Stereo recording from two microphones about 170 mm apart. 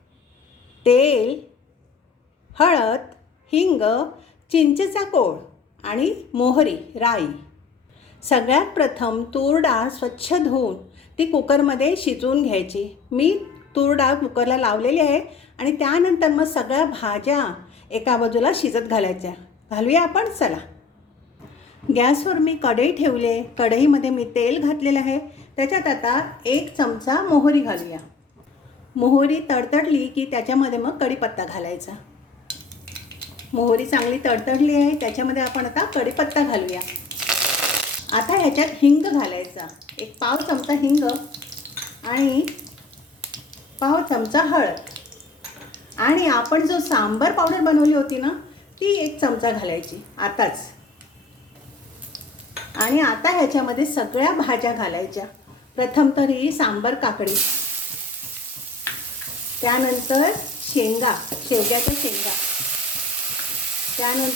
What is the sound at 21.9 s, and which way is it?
A woman's voice, 35° left (ahead or behind).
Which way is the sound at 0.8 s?
35° left (ahead or behind).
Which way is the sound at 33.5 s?
45° left (ahead or behind).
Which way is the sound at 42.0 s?
25° left (ahead or behind).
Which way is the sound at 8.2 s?
35° left (ahead or behind).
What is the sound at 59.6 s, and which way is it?
Speech, 30° left (ahead or behind).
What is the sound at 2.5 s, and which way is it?
A woman's voice, 35° left (ahead or behind).